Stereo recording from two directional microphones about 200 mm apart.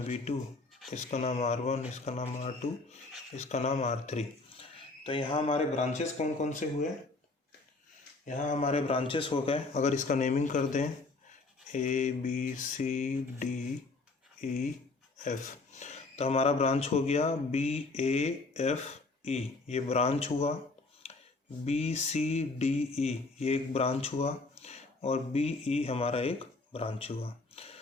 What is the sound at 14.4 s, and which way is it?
Speech, 40° left (ahead or behind).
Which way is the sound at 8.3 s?
35° left (ahead or behind).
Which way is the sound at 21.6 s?
30° left (ahead or behind).